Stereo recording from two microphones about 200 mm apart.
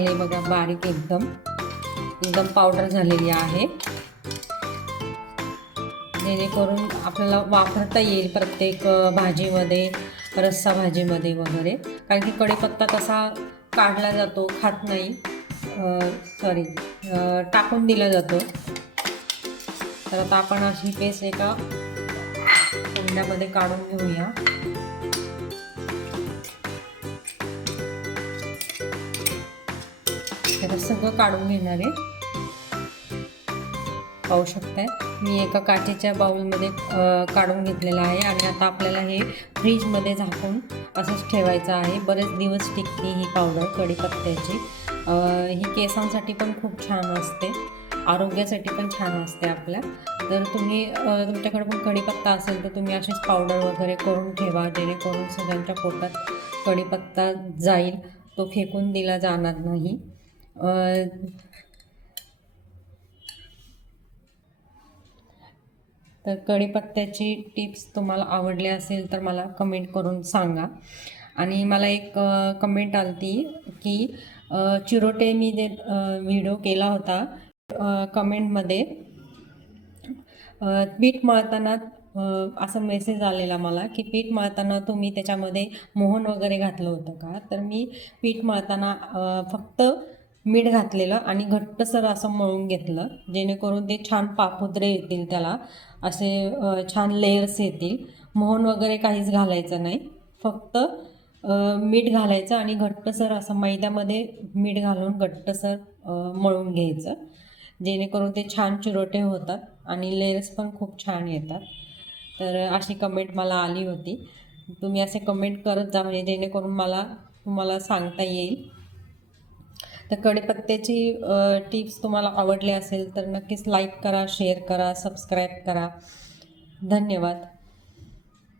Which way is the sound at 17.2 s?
50° right (ahead or behind).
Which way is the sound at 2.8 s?
55° right (ahead or behind).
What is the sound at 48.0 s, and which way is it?
Speech, 40° right (ahead or behind).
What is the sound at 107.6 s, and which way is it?
Speech, 30° right (ahead or behind).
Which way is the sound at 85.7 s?
35° right (ahead or behind).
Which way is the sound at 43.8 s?
40° right (ahead or behind).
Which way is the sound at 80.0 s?
40° right (ahead or behind).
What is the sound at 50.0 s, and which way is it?
Music, centre (ahead or behind).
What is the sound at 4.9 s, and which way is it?
Music, centre (ahead or behind).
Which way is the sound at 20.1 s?
50° right (ahead or behind).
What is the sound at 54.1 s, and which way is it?
Speech, centre (ahead or behind).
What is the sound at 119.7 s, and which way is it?
Speech, 40° right (ahead or behind).